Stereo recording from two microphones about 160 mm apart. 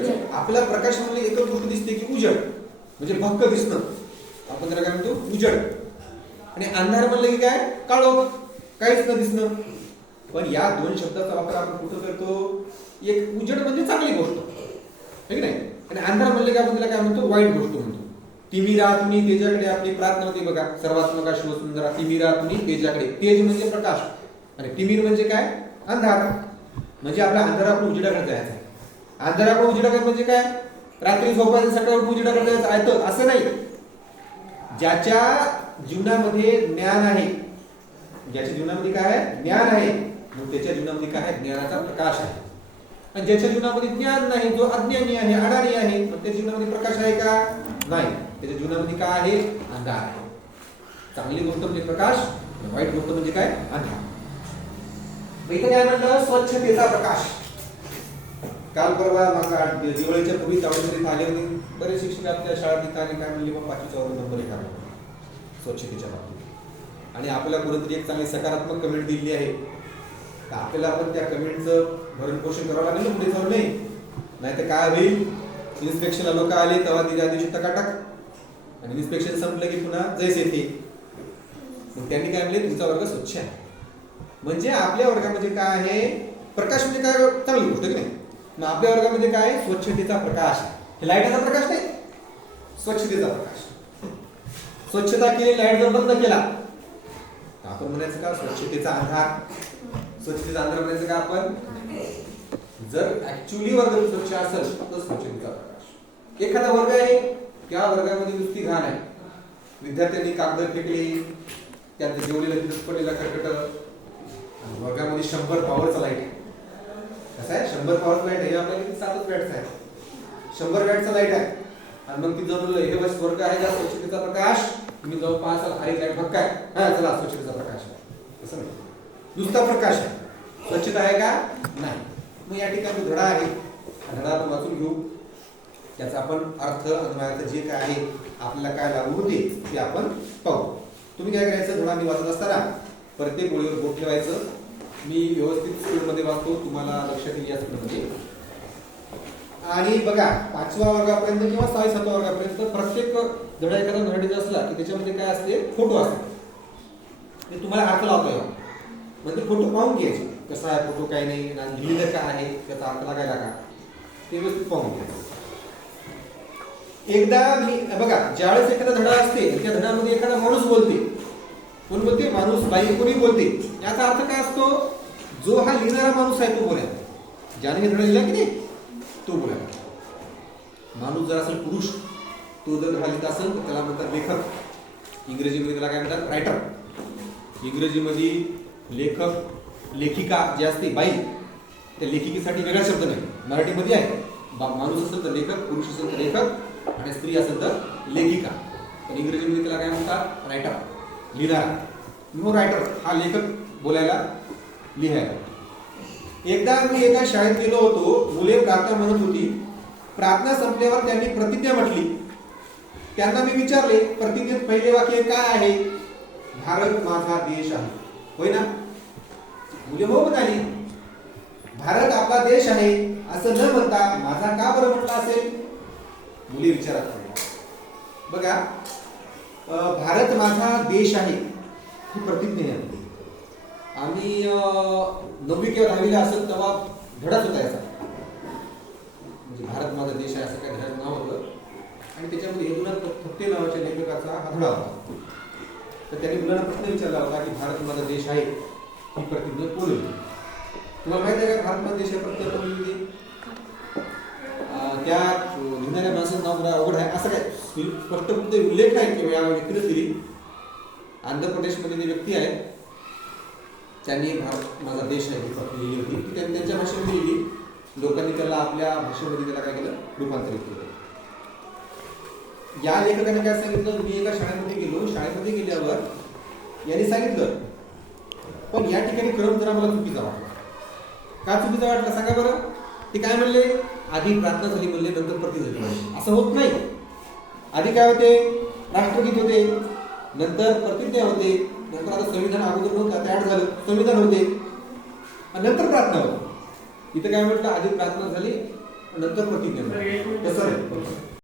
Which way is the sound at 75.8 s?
35° left (ahead or behind).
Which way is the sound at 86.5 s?
35° left (ahead or behind).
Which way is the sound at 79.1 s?
35° left (ahead or behind).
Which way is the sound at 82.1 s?
35° left (ahead or behind).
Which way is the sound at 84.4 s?
35° left (ahead or behind).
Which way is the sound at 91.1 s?
30° left (ahead or behind).